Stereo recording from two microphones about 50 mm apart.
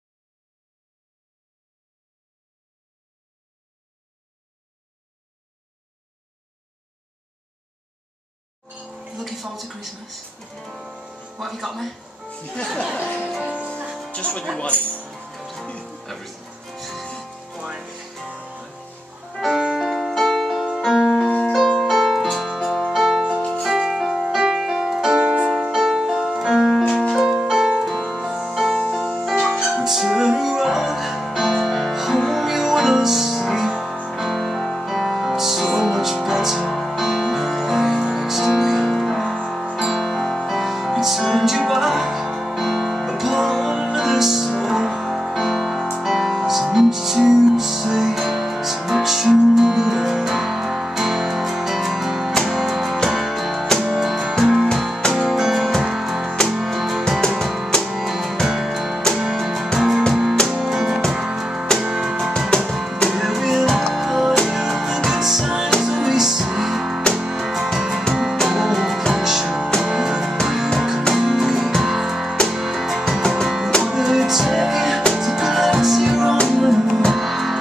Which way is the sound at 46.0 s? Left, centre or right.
Centre.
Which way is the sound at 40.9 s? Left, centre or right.
Centre.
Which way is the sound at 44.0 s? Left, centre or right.
Centre.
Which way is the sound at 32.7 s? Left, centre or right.
Centre.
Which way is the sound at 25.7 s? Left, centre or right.
Centre.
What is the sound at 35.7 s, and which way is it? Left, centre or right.
Music, centre.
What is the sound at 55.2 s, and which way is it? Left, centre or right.
Music, centre.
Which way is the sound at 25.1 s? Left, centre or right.
Centre.